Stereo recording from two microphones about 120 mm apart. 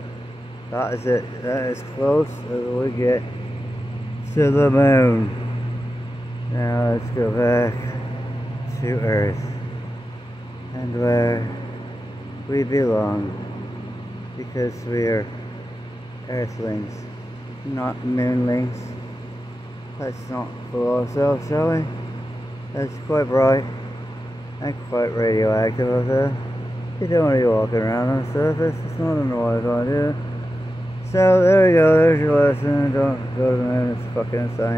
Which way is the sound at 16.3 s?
30° left (ahead or behind).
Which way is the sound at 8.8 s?
30° left (ahead or behind).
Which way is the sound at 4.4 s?
20° left (ahead or behind).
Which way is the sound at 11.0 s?
30° left (ahead or behind).